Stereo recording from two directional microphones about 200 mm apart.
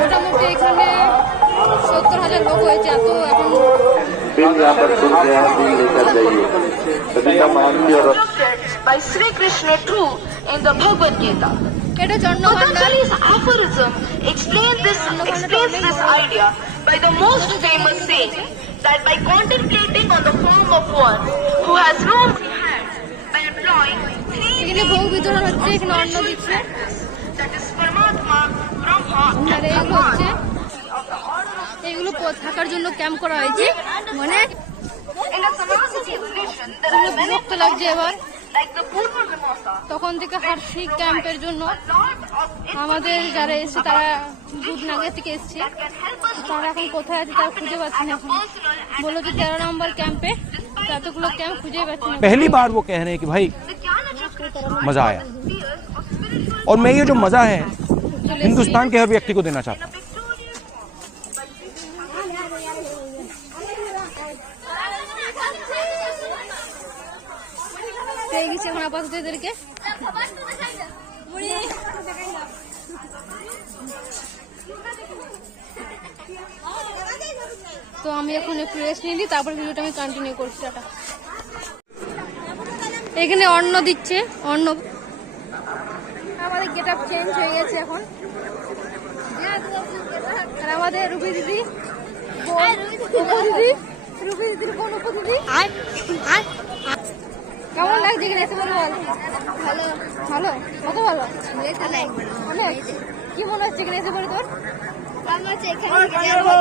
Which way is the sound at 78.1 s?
Centre (ahead or behind).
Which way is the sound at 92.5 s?
20° left (ahead or behind).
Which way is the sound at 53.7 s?
25° right (ahead or behind).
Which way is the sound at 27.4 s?
40° right (ahead or behind).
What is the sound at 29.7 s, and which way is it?
Speech, 20° right (ahead or behind).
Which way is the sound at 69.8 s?
60° right (ahead or behind).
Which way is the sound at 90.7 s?
10° left (ahead or behind).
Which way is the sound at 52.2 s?
Centre (ahead or behind).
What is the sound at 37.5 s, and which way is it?
Speech, centre (ahead or behind).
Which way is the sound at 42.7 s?
5° left (ahead or behind).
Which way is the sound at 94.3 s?
10° left (ahead or behind).